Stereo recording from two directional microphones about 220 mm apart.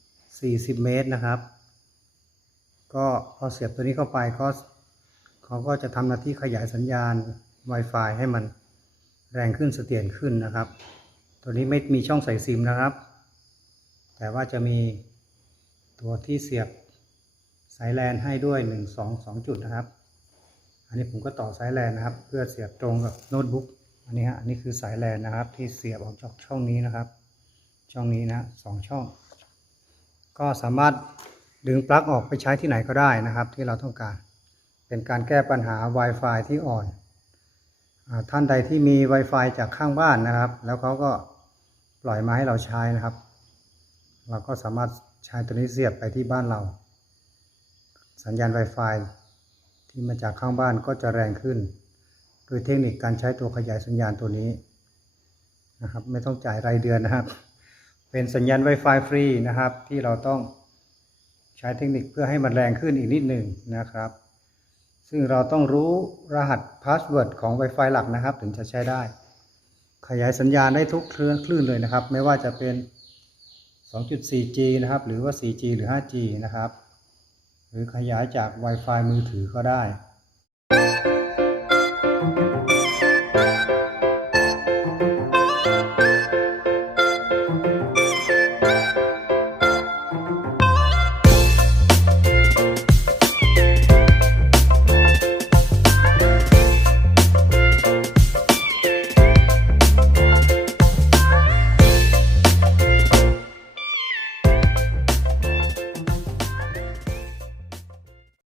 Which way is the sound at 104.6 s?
Centre (ahead or behind).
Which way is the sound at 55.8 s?
15° right (ahead or behind).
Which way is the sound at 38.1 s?
10° right (ahead or behind).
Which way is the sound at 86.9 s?
Centre (ahead or behind).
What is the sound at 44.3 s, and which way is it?
Speech, 10° right (ahead or behind).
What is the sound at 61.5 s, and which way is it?
Speech, 10° left (ahead or behind).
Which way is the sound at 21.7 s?
10° right (ahead or behind).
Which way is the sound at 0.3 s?
10° right (ahead or behind).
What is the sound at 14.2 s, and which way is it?
Speech, 15° right (ahead or behind).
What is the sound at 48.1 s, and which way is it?
Speech, 15° right (ahead or behind).